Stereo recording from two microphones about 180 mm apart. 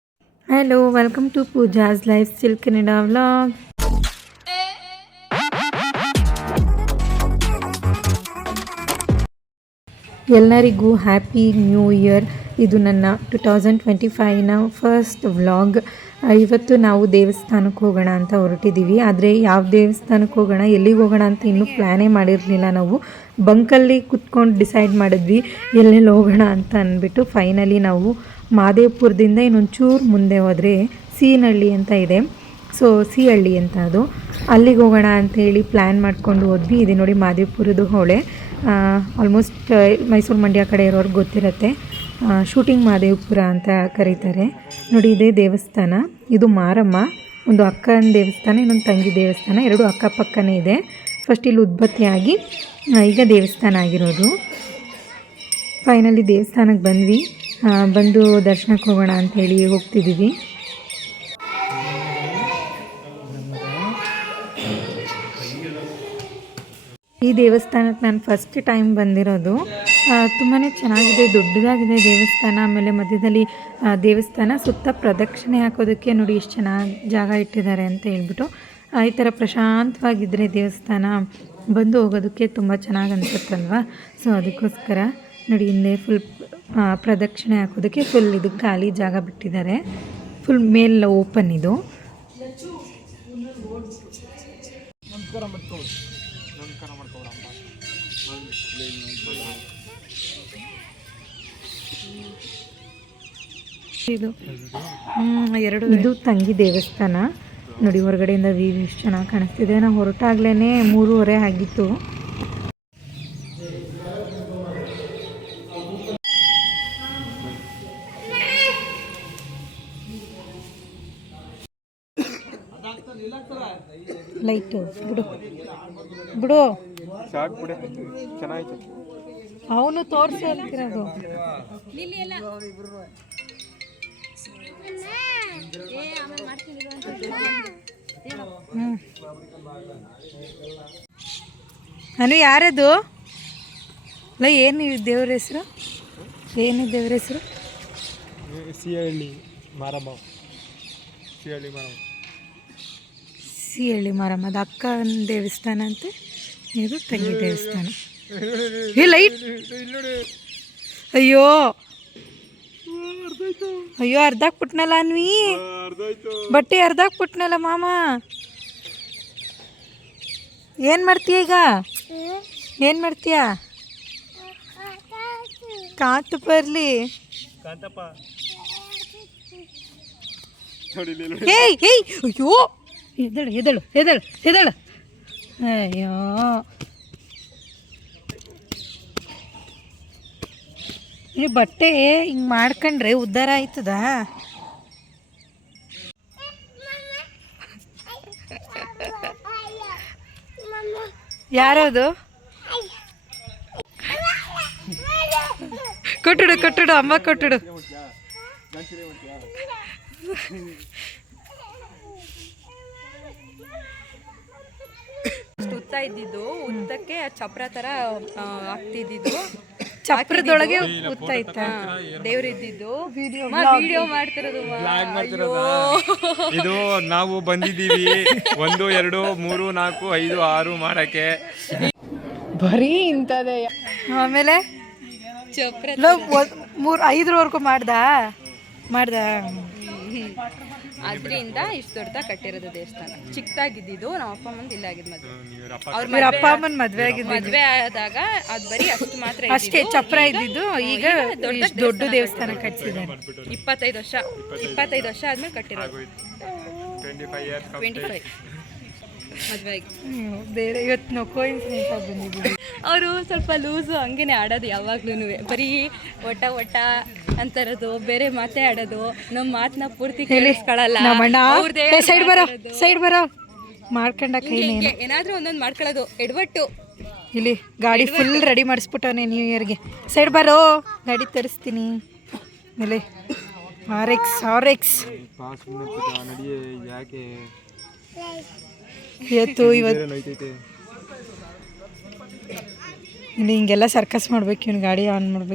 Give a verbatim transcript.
Hello, welcome to Pooja's Lifestyle Canada vlog. ಎಲ್ಲರಿಗೂ happy new year. ಇದು ನನ್ನ two thousand twenty ಫೈವ್ನ first vlog. ಇವತ್ತು ನಾವು ದೇವಸ್ಥಾನಕ್ಕೆ ಹೋಗೋಣ ಅಂತ ಹೊರಟಿದ್ದೀವಿ. ಆದರೆ ಯಾವ ದೇವಸ್ಥಾನಕ್ಕೆ ಹೋಗೋಣ, ಎಲ್ಲಿಗೆ ಹೋಗೋಣ ಅಂತ ಇನ್ನೂ ಪ್ಲ್ಯಾನೇ ಮಾಡಿರಲಿಲ್ಲ. ನಾವು ಬಂಕಲ್ಲಿ ಕುತ್ಕೊಂಡು ಡಿಸೈಡ್ ಮಾಡಿದ್ವಿ ಎಲ್ಲೆಲ್ಲಿ ಹೋಗೋಣ ಅಂತ ಅಂದ್ಬಿಟ್ಟು. ಫೈನಲಿ ನಾವು ಮಾದೇವಪುರದಿಂದ ಇನ್ನೊಂಚೂರು ಮುಂದೆ ಹೋದರೆ ಸೀನಹಳ್ಳಿ ಅಂತ ಇದೆ, ಸೊ ಸಿಹಳ್ಳಿ ಅಂತ ಅದು, ಅಲ್ಲಿಗೆ ಹೋಗೋಣ ಅಂತೇಳಿ ಪ್ಲ್ಯಾನ್ ಮಾಡ್ಕೊಂಡು ಹೋದ್ವಿ. ಇದು ನೋಡಿ ಮಾದೇವಪುರದ ಹೊಳೆ. ಆಲ್ಮೋಸ್ಟ್ ಮೈಸೂರು ಮಂಡ್ಯ ಕಡೆ ಇರೋರ್ಗೆ ಗೊತ್ತಿರುತ್ತೆ. ಶೂಟಿಂಗ್ ಮಾದೇವಪುರ ಅಂತ ಕರೀತಾರೆ. ನೋಡಿ ಇದೇ ದೇವಸ್ಥಾನ. ಇದು ಮಾರಮ್ಮ, ಒಂದು ಅಕ್ಕನ ದೇವಸ್ಥಾನ, ಇನ್ನೊಂದು ತಂಗಿ ದೇವಸ್ಥಾನ, ಎರಡು ಅಕ್ಕಪಕ್ಕನೇ ಇದೆ. ಫಸ್ಟ್ ಇಲ್ಲಿ ಉದ್ಭತ್ತಿಯಾಗಿ ಈಗ ದೇವಸ್ಥಾನ ಆಗಿರೋದು. ಫೈನಲಿ ದೇವಸ್ಥಾನಕ್ಕೆ ಬಂದ್ವಿ. ಬಂದು ದರ್ಶನಕ್ಕೆ ಹೋಗೋಣ ಅಂಥೇಳಿ ಹೋಗ್ತಿದ್ದೀವಿ. ಈ ದೇವಸ್ಥಾನಕ್ಕೆ ನಾನು ಫಸ್ಟ್ ಟೈಮ್ ಬಂದಿರೋದು. ತುಂಬಾ ಚೆನ್ನಾಗಿದೆ, ದೊಡ್ಡದಾಗಿದೆ ದೇವಸ್ಥಾನ. ಆಮೇಲೆ ಮಧ್ಯದಲ್ಲಿ ದೇವಸ್ಥಾನ ಸುತ್ತ ಪ್ರದಕ್ಷಿಣೆ ಹಾಕೋದಕ್ಕೆ ನೋಡಿ ಎಷ್ಟು ಚೆನ್ನಾಗಿ ಜಾಗ ಇಟ್ಟಿದ್ದಾರೆ ಅಂತ ಹೇಳ್ಬಿಟ್ಟು. ಈ ಥರ ಪ್ರಶಾಂತವಾಗಿದ್ದರೆ ದೇವಸ್ಥಾನ ಬಂದು ಹೋಗೋದಕ್ಕೆ ತುಂಬ ಚೆನ್ನಾಗಿ ಅನಿಸುತ್ತಲ್ವ. ಸೊ ಅದಕ್ಕೋಸ್ಕರ ನೋಡಿ ಹಿಂದೆ ಫುಲ್ ಪ್ರದಕ್ಷಿಣೆ ಹಾಕೋದಕ್ಕೆ ಫುಲ್ ಇದು ಖಾಲಿ ಜಾಗ ಬಿಟ್ಟಿದ್ದಾರೆ. ಫುಲ್ ಮೇಲೆಲ್ಲ ಓಪನ್ ಇದು. ಇದು ಎರಡು ಇದು ತಂಗಿ ದೇವಸ್ಥಾನ. ನೋಡಿ ಹೊರಗಡೆಯಿಂದ ವ್ಯೂ ಎಷ್ಟು ಚೆನ್ನಾಗಿ ಕಾಣಿಸ್ತಿದೆ. ನಾವು ಹೊರಟಾಗ್ಲೇ ಮೂರುವರೆ ಆಗಿತ್ತು. ಲೈಟು ಬಿಡು ಬಿಡು ಅವನು ತೋರಿಸಿ ಹೇಳ್ತಿರೋದು. ಅನು ಯಾರದು? ಅಲ್ಲ ಏನು ದೇವ್ರ ಹೆಸರು? ಏನು ದೇವ್ರ ಹೆಸರು? ಸಿಹಳ್ಳಿ ಮಾರಮ್ಮ. ಸಿಹಳ್ಳಿ ಮಾರಮ್ಮ. ಸಿಹಳ್ಳಿ ಮಾರಮ್ಮ ಅದು ಅಕ್ಕನ ದೇವಸ್ಥಾನ ಅಂತೆ. ಇದು ತಂಗಿ ದೇವಸ್ಥಾನ. ಏ ಲೈಟ್, ಅಯ್ಯೋ ಅಯ್ಯೋ ಅರ್ಧಾಕ್ಬಿಟ್ನಲ್ಲ ಅನ್ವಿ, ಬಟ್ಟೆ ಅರ್ಧಾಕ್ಬಿಟ್ನಲ್ಲ ಮಾಮ. ಏನು ಮಾಡ್ತೀಯ ಈಗ? ಏನು ಮಾಡ್ತೀಯ? ಕಾಂತ ಬರ್ಲಿ. ಹೇಯ್ ಹೇಯ್ ಅಯ್ಯೋ ಎದಳು ಎದಳು ಎದಳು ಎದಳು. ಅಯ್ಯೋ ಈ ಬಟ್ಟೆ ಹಿಂಗೆ ಮಾಡ್ಕೊಂಡ್ರೆ ಉದ್ಧಾರ ಆಯ್ತದ? ಯಾರದು? ಕೊಟ್ಟಿಡು ಕೊಟ್ಟಿಡು ಅಮ್ಮ ಕೊಟ್ಟಿಡು. ಉದ್ದ ಇದ್ದಿದ್ದು, ಉದ್ದಕ್ಕೆ ಚಪ್ರ ಥರ ಆಗ್ತಿದ್ದು, ಚಪ್ರದೊಳಗೆ ಉತ್ತ ಇತ್ತಾ ದೇವ್ರ ಇದ್ದಿದ್ದು. ವಿಡಿಯೋ ಮಾಡ್ತಿರೋದು. ಇದು ನಾವು ಬಂದಿದ್ದೀವಿ ಒಂದು ಎರಡು ಮೂರು ನಾಲ್ಕು ಐದು ಆರು ಮಾಡಕ್ಕೆ, ಬರೀ ಇಂಥದೇ. ಆಮೇಲೆ ಚಪ್ರ ಮೂರು ಐದರವರೆಗೂ ಮಾಡ್ದ ಮಾಡ್ದ ಅದರಿಂದ ಇಷ್ಟು ದೊಡ್ಡ ಕಟ್ಟಿರೋದು ದೇವಸ್ಥಾನ. ಚಿಕ್ಕದಾಗಿದ್ದು ನಮ್ಮ ಅಪ್ಪ ಅಮ್ಮನ ಇಲ್ಲ ಆಗಿದ್ದು ಮದುವೆ. ಅವ್ರ ಅಪ್ಪ ಅಮ್ಮನ ಮದುವೆ ಆಗಿದ್ದು ಮದುವೆ ಆದಾಗ ಅದು ಬರೀ ಅಷ್ಟು ಮಾತ್ರ ಅಷ್ಟೇ ಚಪ್ರ ಇದ್ದಿದ್ದು. ಈಗ ದೊಡ್ಡ ದೇವಸ್ಥಾನ ಕಟ್ಟಿಸಿದ್ದಾರೆ. ಇಪ್ಪತ್ತೈದು ವರ್ಷ ಇಪ್ಪತ್ತೈದು ವರ್ಷ ಆದ್ಮೇಲೆ ಕಟ್ಟಿರೋದು. ಟ್ವೆಂಟಿ ಫೈವ್ ಮದುವೆ ಆಗಿ ಬೇರೆ ಇವತ್ತು ನಾವು ಕೋಇನ್ಸಿಡೆಂಟ್ ಆಗಿ ಬಂದಿದ್ದೀವಿ. ಅವರು ಸ್ವಲ್ಪ ಲೂಸು, ಹಂಗೇನೆ ಆಡೋದು ಯಾವಾಗ್ಲೂ. ಬರೀ ಒಟ್ಟ ಒಟ್ಟ ಅಂತರದು, ಬೇರೆ ಮಾತೇ ಆಡೋದು. ನಮ್ಮ ಮಾತನ್ನ ಪೂರ್ತಿ ಕೇಳಿಸ್ಕೊಳ್ಳಲ್ಲ. ಸೈಡ್ ಬರೋ ಸೈಡ್ ಬರೋ ಮಾಡ್ಕೊಂಡ ಏನಾದ್ರೂ ಒಂದೊಂದು ಮಾಡ್ಕೊಳ್ಳೋದು. ಎಡವಟ್ಟು ಇಲ್ಲಿ ಗಾಡಿ ಫುಲ್ ರೆಡಿ ಮಾಡಿಸ್ಬಿಟ್ಟವನೆ ನ್ಯೂ ಇಯರ್ಗೆ. ಸೈಡ್ ಬರೋ ಗಾಡಿ ತರಿಸ್ತೀನಿ. ಮೇಲೆ ಆರ್ ಎಕ್ಸ್ ಆರ್ ಎಕ್ಸ್ ಇವತ್ತು ಇವತ್ತು ಹಿಂಗೆಲ್ಲ ಸರ್ಕಸ್ ಮಾಡ್ಬೇಕು. ಇವ್ನು ಗಾಡಿ ಆನ್ ಮಾಡ್ಬೇಕು.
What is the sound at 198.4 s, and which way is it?
Pig, 5° right (ahead or behind).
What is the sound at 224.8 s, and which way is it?
A man's voice, 30° right (ahead or behind).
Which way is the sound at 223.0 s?
15° right (ahead or behind).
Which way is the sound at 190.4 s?
20° left (ahead or behind).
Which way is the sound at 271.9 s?
25° left (ahead or behind).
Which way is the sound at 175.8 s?
5° left (ahead or behind).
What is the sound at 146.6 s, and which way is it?
Speech, 25° left (ahead or behind).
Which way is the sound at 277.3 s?
10° left (ahead or behind).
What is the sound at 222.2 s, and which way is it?
Speech, 10° left (ahead or behind).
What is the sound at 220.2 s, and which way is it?
Speech, 5° left (ahead or behind).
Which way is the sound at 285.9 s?
45° left (ahead or behind).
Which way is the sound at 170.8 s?
10° left (ahead or behind).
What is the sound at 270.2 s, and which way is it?
Speech, 20° left (ahead or behind).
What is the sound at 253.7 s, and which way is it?
Speech, 25° left (ahead or behind).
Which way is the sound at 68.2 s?
15° right (ahead or behind).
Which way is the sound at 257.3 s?
15° left (ahead or behind).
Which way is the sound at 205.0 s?
25° left (ahead or behind).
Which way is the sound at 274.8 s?
70° left (ahead or behind).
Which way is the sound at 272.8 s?
25° left (ahead or behind).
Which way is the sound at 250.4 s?
Centre (ahead or behind).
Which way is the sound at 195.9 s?
15° left (ahead or behind).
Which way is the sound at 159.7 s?
60° right (ahead or behind).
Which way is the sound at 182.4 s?
25° left (ahead or behind).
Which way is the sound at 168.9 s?
35° right (ahead or behind).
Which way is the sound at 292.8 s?
70° left (ahead or behind).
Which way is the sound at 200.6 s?
30° left (ahead or behind).